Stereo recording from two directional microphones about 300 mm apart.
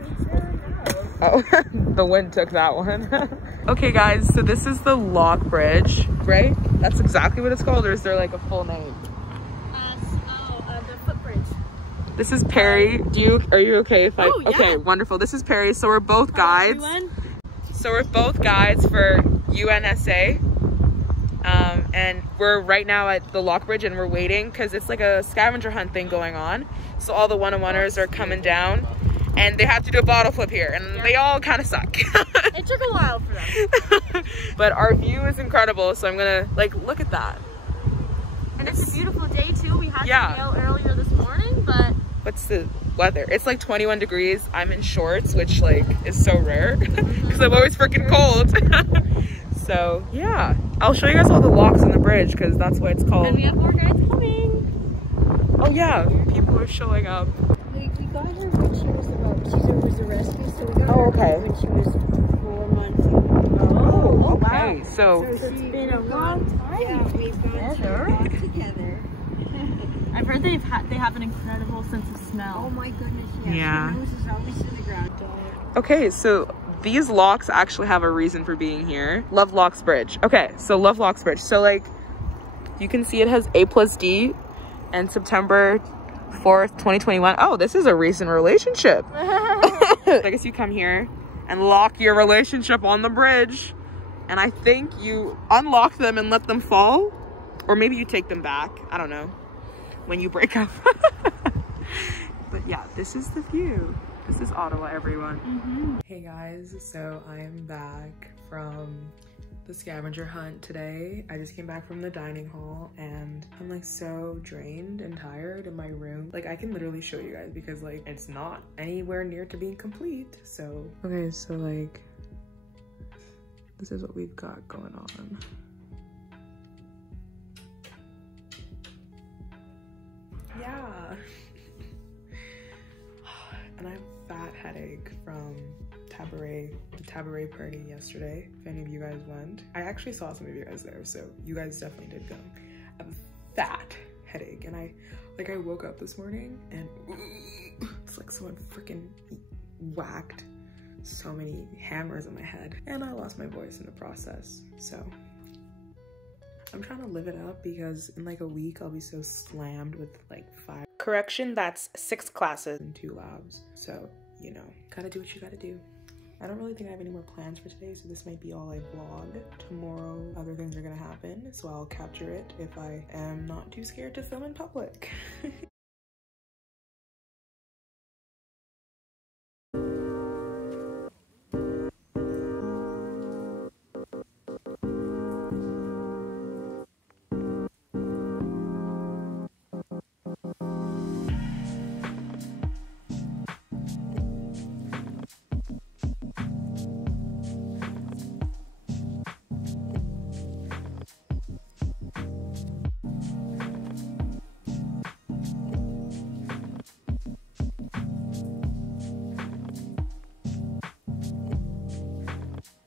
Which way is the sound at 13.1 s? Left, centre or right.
Right.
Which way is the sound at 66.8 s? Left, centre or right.
Centre.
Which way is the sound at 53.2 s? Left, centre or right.
Right.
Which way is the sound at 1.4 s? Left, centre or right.
Centre.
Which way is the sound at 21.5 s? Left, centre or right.
Centre.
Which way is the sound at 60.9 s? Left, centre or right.
Centre.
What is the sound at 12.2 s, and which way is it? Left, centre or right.
Speech, centre.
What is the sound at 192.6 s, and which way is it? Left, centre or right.
Music, centre.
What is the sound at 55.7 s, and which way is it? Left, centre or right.
Speech, centre.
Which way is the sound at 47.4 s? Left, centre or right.
Centre.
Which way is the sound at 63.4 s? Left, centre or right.
Centre.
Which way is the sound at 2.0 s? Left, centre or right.
Centre.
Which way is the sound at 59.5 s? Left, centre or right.
Centre.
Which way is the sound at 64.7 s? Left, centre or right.
Centre.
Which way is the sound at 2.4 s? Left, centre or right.
Centre.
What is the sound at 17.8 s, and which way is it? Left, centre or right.
Speech, centre.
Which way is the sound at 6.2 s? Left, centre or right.
Centre.